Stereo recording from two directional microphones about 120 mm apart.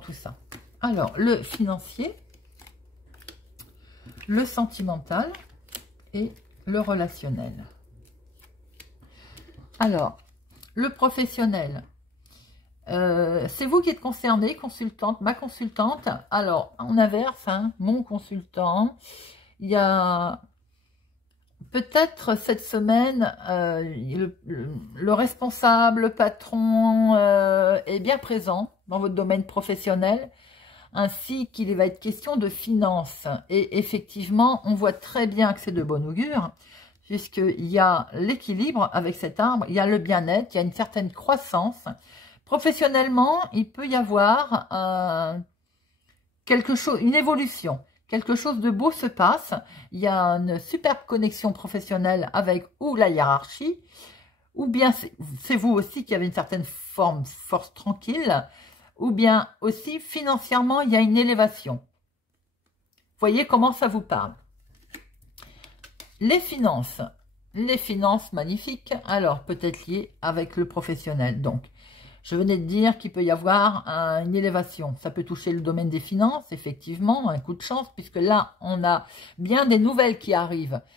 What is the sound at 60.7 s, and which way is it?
Speech, 30° left (ahead or behind).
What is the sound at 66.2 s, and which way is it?
A woman's voice, 50° left (ahead or behind).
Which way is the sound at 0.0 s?
35° left (ahead or behind).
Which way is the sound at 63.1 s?
35° left (ahead or behind).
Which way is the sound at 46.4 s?
30° left (ahead or behind).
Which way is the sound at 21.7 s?
40° left (ahead or behind).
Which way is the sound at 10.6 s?
40° left (ahead or behind).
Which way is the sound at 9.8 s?
20° left (ahead or behind).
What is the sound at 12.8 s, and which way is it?
Speech, 30° left (ahead or behind).